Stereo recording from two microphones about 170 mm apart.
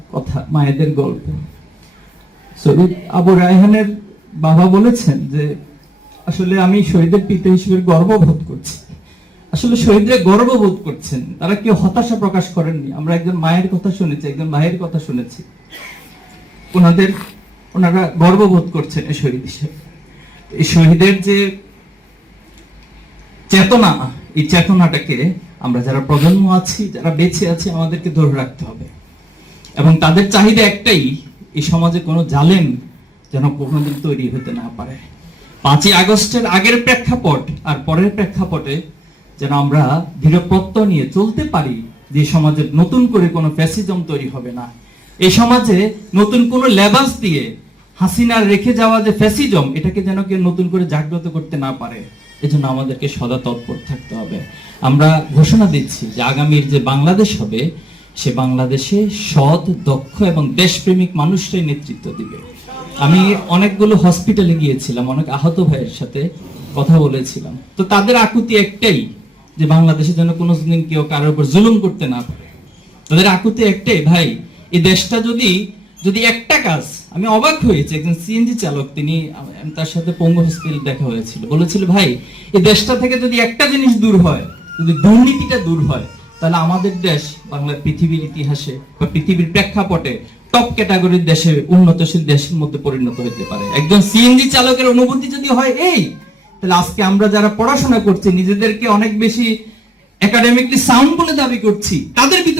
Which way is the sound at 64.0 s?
30° left (ahead or behind).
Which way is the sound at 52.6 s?
30° left (ahead or behind).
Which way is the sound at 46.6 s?
Centre (ahead or behind).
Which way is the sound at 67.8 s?
30° left (ahead or behind).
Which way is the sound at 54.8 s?
30° left (ahead or behind).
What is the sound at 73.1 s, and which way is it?
Speech, 35° left (ahead or behind).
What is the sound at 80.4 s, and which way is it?
Speech, 35° left (ahead or behind).